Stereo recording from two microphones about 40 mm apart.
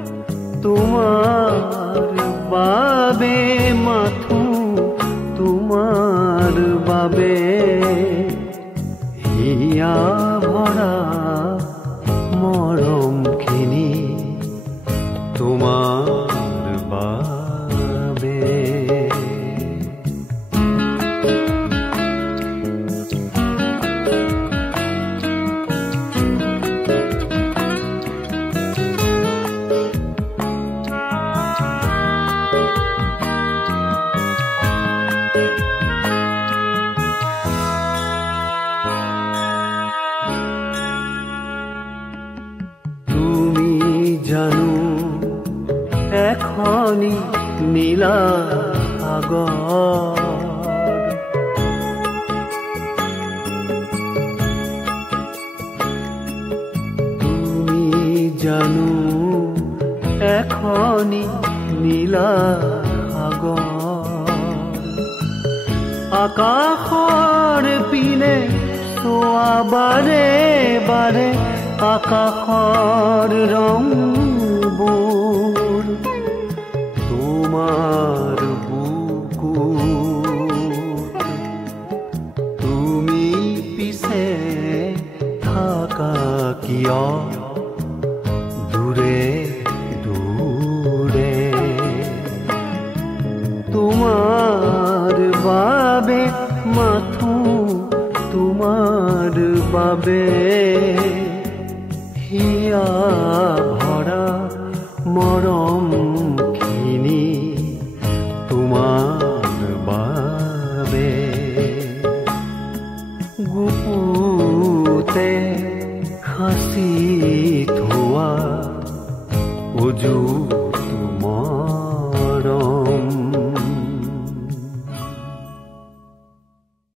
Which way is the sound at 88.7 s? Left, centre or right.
Left.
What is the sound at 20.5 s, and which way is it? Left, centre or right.
Music, left.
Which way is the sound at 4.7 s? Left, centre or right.
Left.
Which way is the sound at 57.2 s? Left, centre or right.
Left.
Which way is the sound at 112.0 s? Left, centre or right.
Left.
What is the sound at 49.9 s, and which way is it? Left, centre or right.
Music, centre.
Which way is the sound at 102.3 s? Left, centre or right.
Left.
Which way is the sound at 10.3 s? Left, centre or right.
Left.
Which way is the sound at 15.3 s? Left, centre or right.
Left.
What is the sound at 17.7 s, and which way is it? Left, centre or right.
Music, left.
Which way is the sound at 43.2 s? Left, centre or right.
Left.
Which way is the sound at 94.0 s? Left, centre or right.
Left.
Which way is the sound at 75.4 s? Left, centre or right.
Left.